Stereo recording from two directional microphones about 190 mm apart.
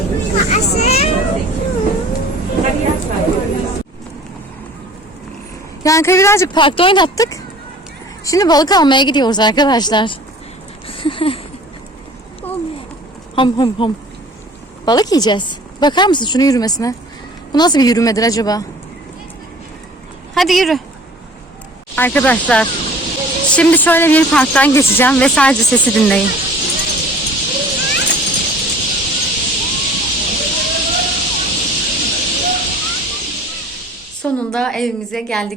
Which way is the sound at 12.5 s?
10° left (ahead or behind).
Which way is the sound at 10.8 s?
30° left (ahead or behind).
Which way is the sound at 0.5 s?
35° left (ahead or behind).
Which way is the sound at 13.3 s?
25° left (ahead or behind).